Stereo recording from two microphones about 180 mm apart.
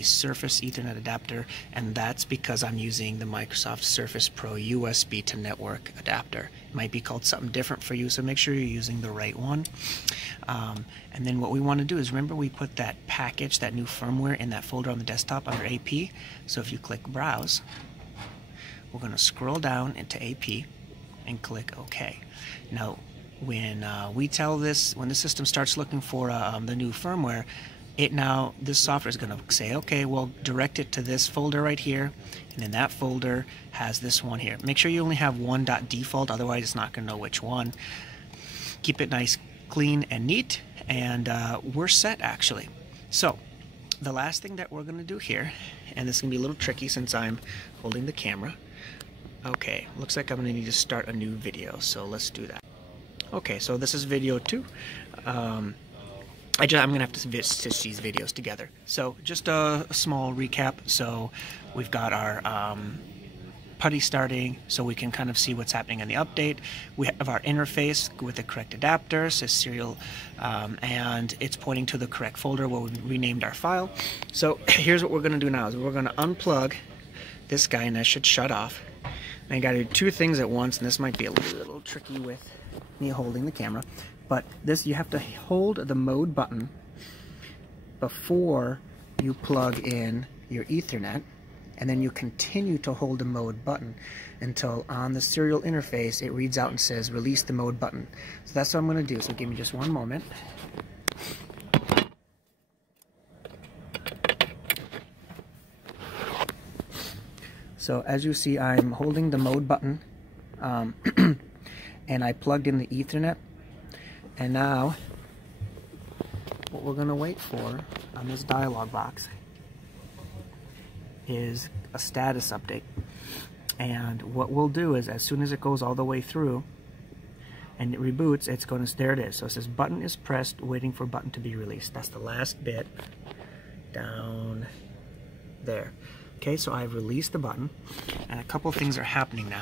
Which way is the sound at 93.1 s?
5° left (ahead or behind).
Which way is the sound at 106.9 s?
Centre (ahead or behind).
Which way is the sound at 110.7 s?
5° left (ahead or behind).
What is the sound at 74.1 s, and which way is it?
Speech, 25° left (ahead or behind).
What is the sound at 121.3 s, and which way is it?
Speech, 15° left (ahead or behind).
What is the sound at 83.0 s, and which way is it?
Speech, 20° left (ahead or behind).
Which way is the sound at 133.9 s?
5° left (ahead or behind).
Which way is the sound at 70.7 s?
Centre (ahead or behind).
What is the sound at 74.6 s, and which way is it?
Speech, 10° left (ahead or behind).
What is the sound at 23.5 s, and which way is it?
Speech, 5° right (ahead or behind).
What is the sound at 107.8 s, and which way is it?
Speech, 15° left (ahead or behind).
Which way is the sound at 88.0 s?
10° left (ahead or behind).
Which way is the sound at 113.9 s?
15° left (ahead or behind).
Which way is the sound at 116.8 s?
25° left (ahead or behind).